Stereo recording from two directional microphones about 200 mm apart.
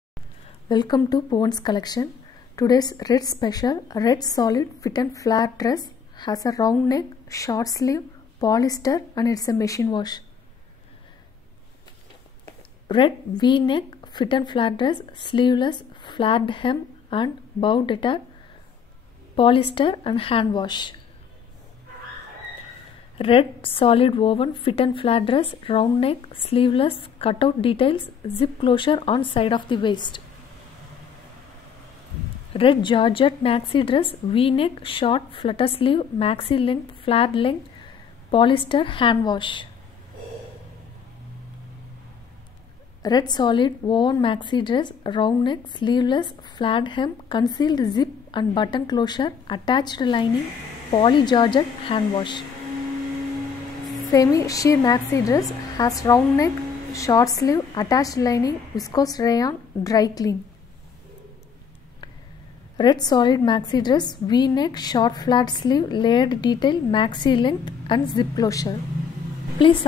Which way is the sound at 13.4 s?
25° left (ahead or behind).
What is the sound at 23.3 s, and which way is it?
A woman's voice, 25° left (ahead or behind).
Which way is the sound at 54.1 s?
15° left (ahead or behind).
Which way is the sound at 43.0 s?
20° left (ahead or behind).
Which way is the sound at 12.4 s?
25° left (ahead or behind).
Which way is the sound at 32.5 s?
25° left (ahead or behind).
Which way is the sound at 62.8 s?
20° left (ahead or behind).